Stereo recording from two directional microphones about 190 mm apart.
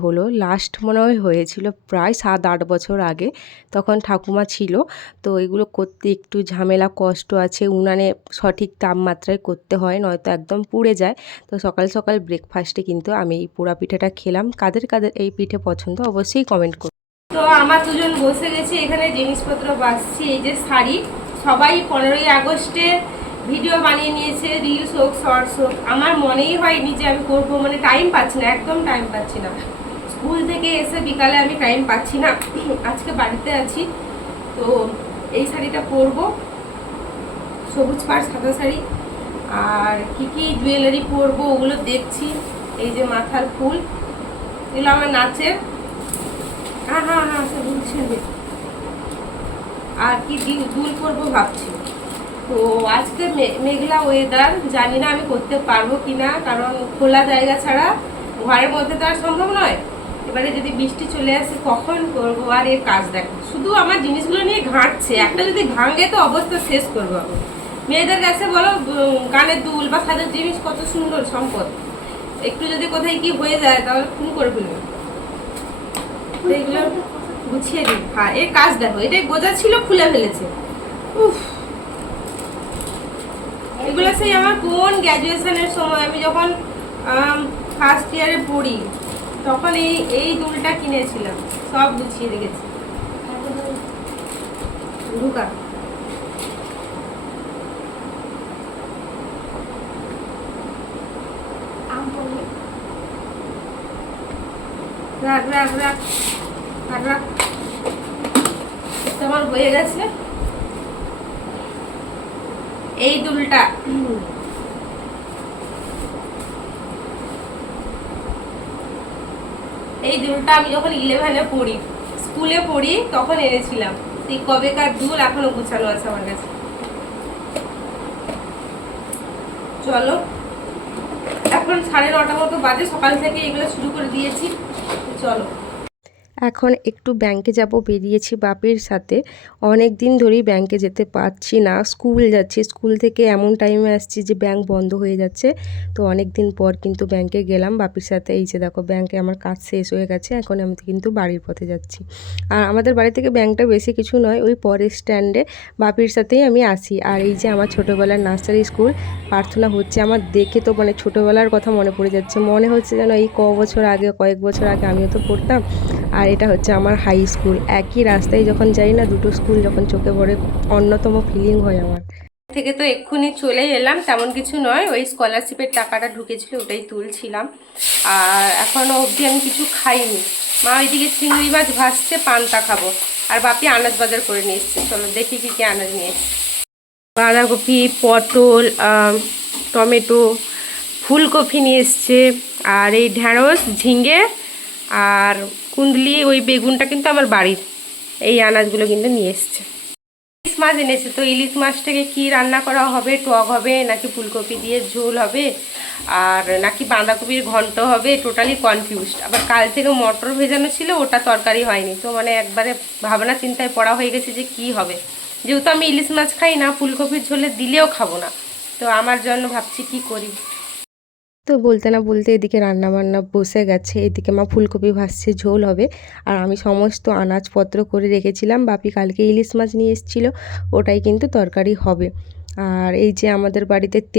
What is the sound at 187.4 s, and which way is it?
Speech, 5° right (ahead or behind).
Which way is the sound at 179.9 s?
5° right (ahead or behind).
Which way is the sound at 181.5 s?
Centre (ahead or behind).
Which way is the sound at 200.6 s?
Centre (ahead or behind).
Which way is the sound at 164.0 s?
55° left (ahead or behind).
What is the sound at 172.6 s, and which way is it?
Speech, centre (ahead or behind).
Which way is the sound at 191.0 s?
10° right (ahead or behind).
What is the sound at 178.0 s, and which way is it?
Speech, centre (ahead or behind).